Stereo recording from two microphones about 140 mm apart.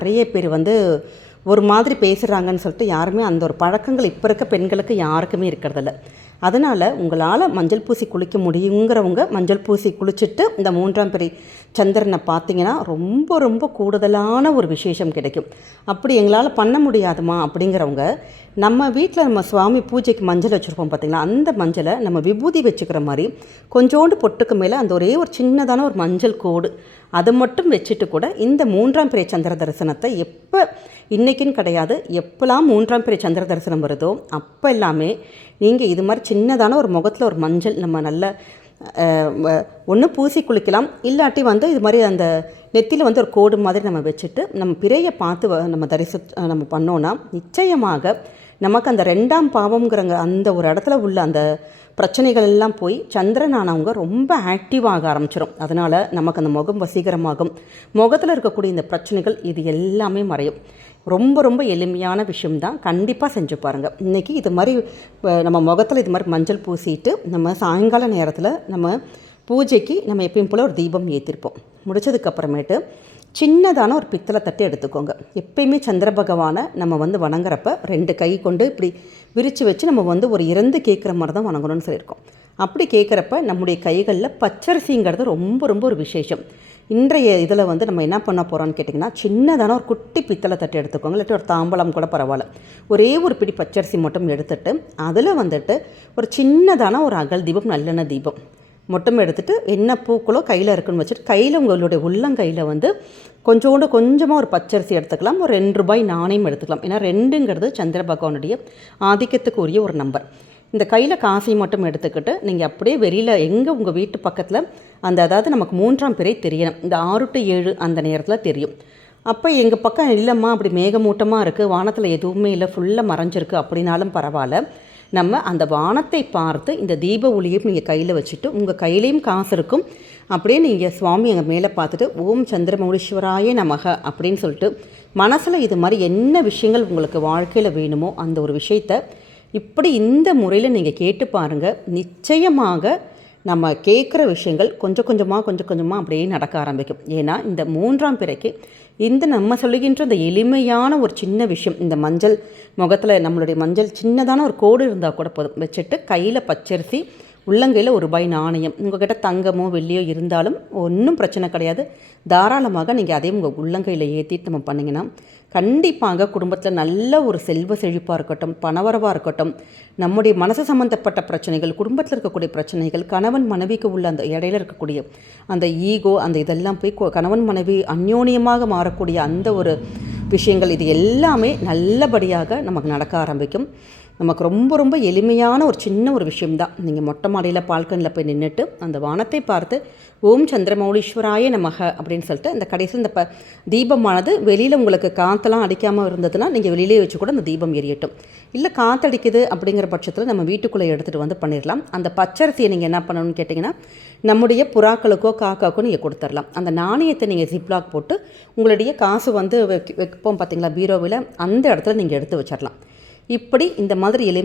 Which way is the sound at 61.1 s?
20° left (ahead or behind).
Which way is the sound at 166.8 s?
15° left (ahead or behind).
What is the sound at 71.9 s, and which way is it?
A woman's voice, 20° left (ahead or behind).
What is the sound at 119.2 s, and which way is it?
Speech, 15° left (ahead or behind).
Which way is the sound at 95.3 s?
20° left (ahead or behind).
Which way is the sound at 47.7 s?
15° left (ahead or behind).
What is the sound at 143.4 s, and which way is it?
Speech, 25° left (ahead or behind).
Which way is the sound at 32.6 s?
5° left (ahead or behind).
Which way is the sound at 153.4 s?
25° left (ahead or behind).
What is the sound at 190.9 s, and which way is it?
A woman's voice, 15° left (ahead or behind).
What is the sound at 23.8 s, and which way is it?
A woman's voice, 20° left (ahead or behind).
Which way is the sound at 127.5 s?
20° left (ahead or behind).